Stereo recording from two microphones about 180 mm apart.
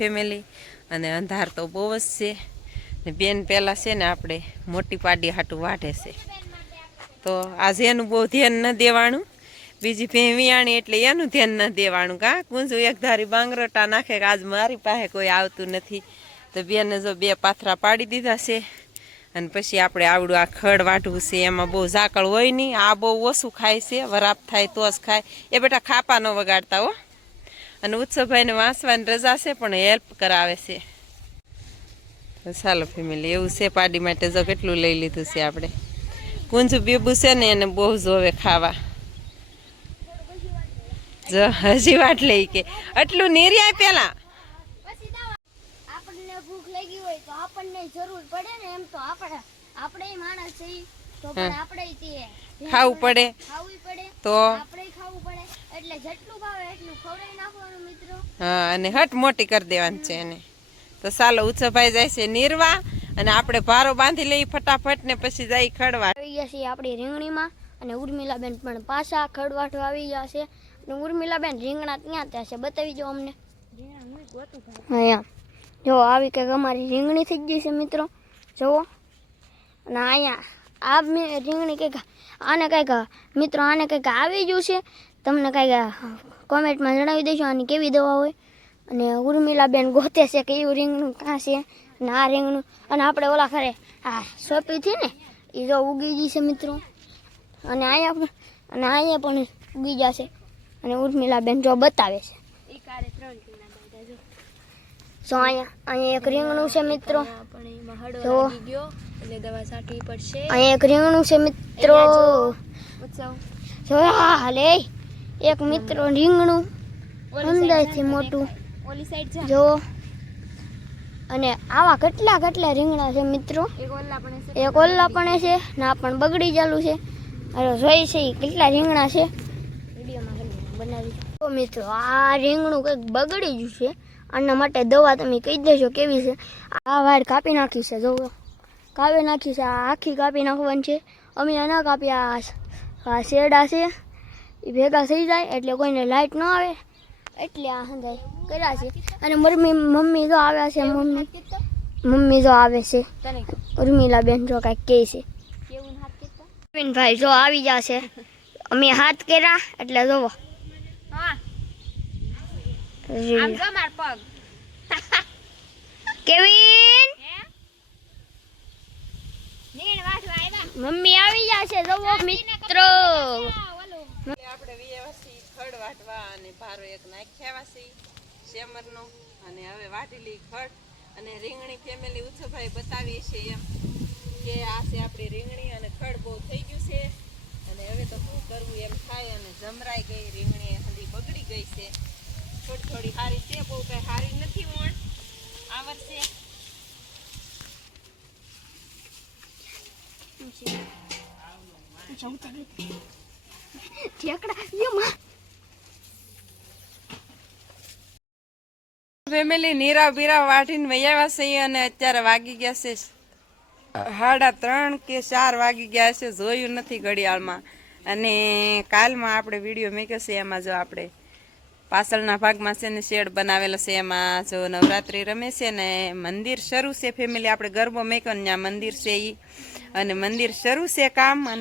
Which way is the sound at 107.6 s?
10° right (ahead or behind).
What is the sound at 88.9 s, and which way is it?
A woman's voice, 15° left (ahead or behind).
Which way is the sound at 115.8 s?
5° left (ahead or behind).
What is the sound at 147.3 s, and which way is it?
A child's voice, 30° left (ahead or behind).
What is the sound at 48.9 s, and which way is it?
Speech, 10° right (ahead or behind).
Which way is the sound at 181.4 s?
5° right (ahead or behind).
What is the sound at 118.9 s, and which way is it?
A woman's voice, 30° right (ahead or behind).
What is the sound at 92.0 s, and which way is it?
Speech, 5° right (ahead or behind).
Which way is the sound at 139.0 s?
20° left (ahead or behind).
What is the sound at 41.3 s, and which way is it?
Speech, centre (ahead or behind).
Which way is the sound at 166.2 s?
10° left (ahead or behind).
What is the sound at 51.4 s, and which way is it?
Speech, 5° right (ahead or behind).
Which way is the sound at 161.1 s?
5° left (ahead or behind).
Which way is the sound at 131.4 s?
5° left (ahead or behind).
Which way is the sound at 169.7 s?
20° right (ahead or behind).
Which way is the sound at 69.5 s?
5° left (ahead or behind).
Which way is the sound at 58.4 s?
5° right (ahead or behind).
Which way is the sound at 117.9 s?
5° left (ahead or behind).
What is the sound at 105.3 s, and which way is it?
A woman's voice, 5° left (ahead or behind).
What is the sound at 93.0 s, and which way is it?
A woman's voice, centre (ahead or behind).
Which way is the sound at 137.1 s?
20° left (ahead or behind).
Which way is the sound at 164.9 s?
Centre (ahead or behind).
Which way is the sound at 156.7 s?
5° left (ahead or behind).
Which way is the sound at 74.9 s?
20° left (ahead or behind).